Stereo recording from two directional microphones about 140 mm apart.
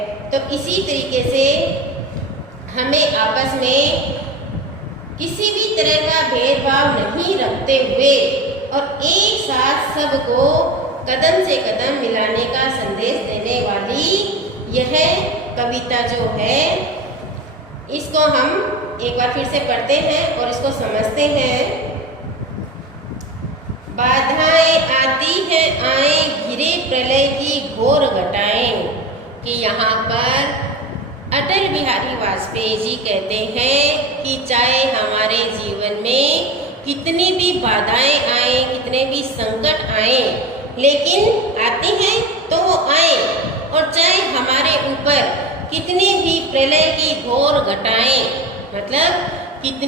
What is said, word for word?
तो इसी तरीके से हमें आपस में किसी भी तरह का भेदभाव नहीं रखते हुए और एक साथ सबको कदम से कदम मिलाने का संदेश देने वाली यह कविता जो है, इसको हम एक बार फिर से पढ़ते हैं और इसको समझते हैं। बाधाएं आती हैं आए घिरे प्रलय की घोर घटाएं, कि यहाँ पर अटल बिहारी वाजपेयी जी कहते हैं कि चाहे हमारे जीवन में कितनी भी बाधाएं आए, कितने भी संकट आए, लेकिन आती हैं तो वो आए, और चाहे हमारे ऊपर कितनी भी प्रलय की घोर घटाएं, मतलब कितनी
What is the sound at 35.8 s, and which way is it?
Music, 45° right (ahead or behind).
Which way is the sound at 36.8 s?
45° right (ahead or behind).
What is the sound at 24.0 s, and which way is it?
A woman's voice, 60° right (ahead or behind).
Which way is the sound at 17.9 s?
60° right (ahead or behind).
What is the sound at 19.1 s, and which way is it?
A woman's voice, 60° right (ahead or behind).